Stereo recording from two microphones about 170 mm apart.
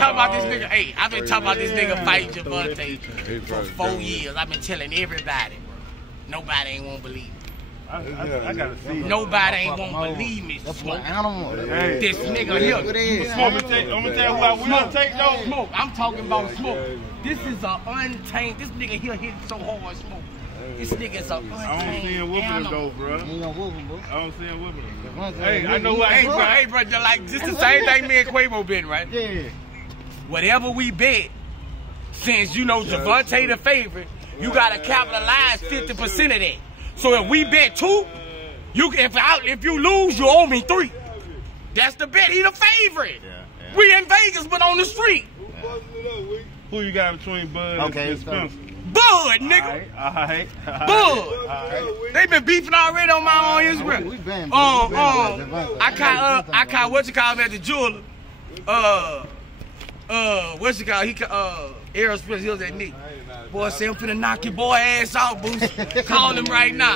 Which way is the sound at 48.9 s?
15° right (ahead or behind).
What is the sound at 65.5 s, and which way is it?
Speech, 20° left (ahead or behind).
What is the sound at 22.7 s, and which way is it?
Speech, 55° right (ahead or behind).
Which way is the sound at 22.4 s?
20° right (ahead or behind).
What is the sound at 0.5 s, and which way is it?
A man's voice, centre (ahead or behind).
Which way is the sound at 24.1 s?
35° right (ahead or behind).